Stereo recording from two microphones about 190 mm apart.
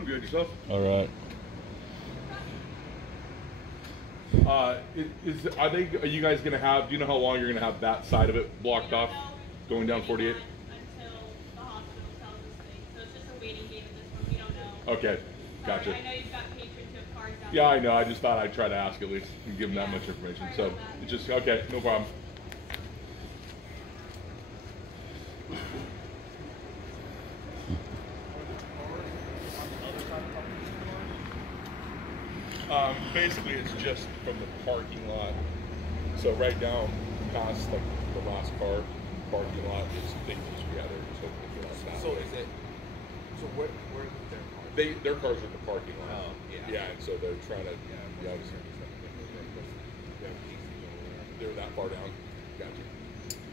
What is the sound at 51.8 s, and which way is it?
Speech, 60° right (ahead or behind).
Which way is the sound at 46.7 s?
55° right (ahead or behind).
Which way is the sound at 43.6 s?
60° right (ahead or behind).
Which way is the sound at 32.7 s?
45° right (ahead or behind).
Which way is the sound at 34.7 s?
60° right (ahead or behind).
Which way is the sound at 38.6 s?
60° right (ahead or behind).